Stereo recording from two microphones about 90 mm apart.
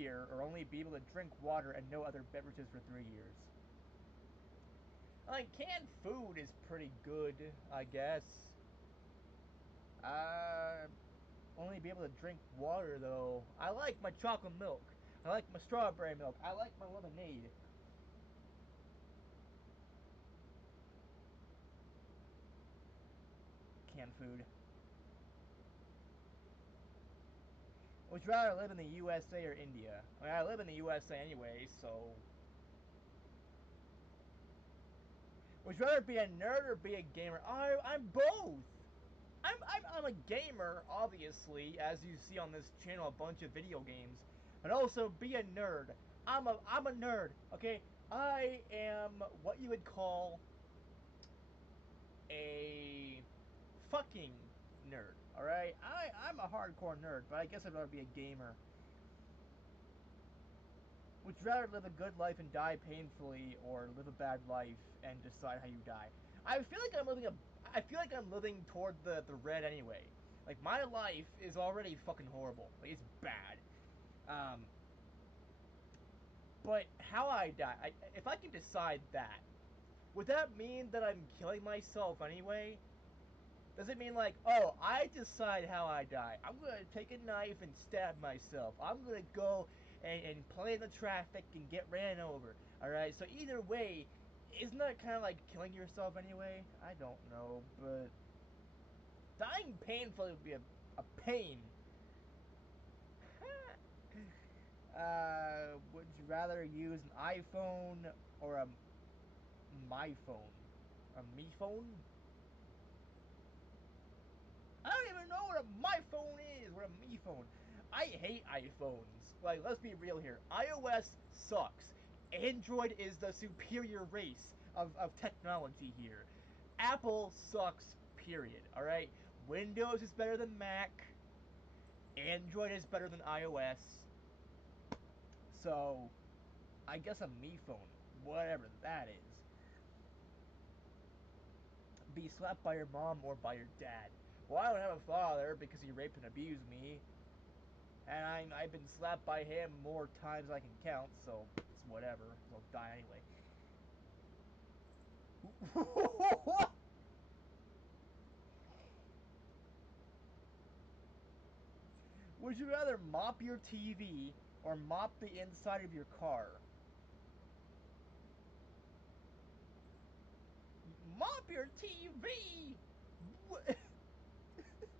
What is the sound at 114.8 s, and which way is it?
A woman's voice, 20° right (ahead or behind).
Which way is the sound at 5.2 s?
15° right (ahead or behind).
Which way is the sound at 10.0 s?
20° right (ahead or behind).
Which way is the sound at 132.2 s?
20° right (ahead or behind).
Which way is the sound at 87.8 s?
15° right (ahead or behind).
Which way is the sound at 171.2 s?
20° right (ahead or behind).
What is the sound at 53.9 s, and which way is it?
A man's voice, 15° right (ahead or behind).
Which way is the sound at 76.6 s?
20° right (ahead or behind).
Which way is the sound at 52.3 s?
25° right (ahead or behind).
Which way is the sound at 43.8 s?
25° right (ahead or behind).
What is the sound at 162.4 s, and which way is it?
Speech, 20° right (ahead or behind).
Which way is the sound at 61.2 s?
20° right (ahead or behind).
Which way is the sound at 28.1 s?
20° right (ahead or behind).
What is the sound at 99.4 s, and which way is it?
Speech, 20° right (ahead or behind).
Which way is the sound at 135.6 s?
20° right (ahead or behind).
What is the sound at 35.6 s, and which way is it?
A man's voice, 20° right (ahead or behind).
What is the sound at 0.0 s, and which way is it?
Speech, 20° right (ahead or behind).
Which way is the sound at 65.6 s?
25° right (ahead or behind).